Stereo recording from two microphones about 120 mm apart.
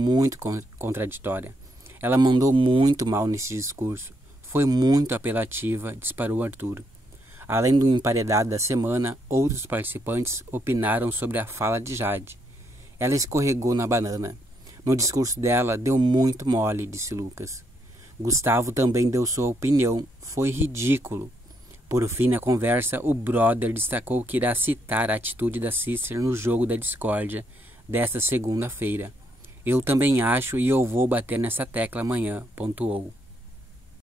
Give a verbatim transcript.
muito contraditória. Ela mandou muito mal nesse discurso, foi muito apelativa, disparou Arthur. Além do emparedado da semana, outros participantes opinaram sobre a fala de Jade. Ela escorregou na banana. No discurso dela, deu muito mole, disse Lucas. Gustavo também deu sua opinião, foi ridículo. Por fim, na conversa, o brother destacou que irá citar a atitude da Sister no jogo da discórdia desta segunda-feira. Eu também acho e eu vou bater nessa tecla amanhã, pontuou.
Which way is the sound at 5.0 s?
15° right (ahead or behind).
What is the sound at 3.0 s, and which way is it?
Speech, 30° right (ahead or behind).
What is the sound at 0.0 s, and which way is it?
Speech, 35° right (ahead or behind).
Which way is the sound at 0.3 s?
25° right (ahead or behind).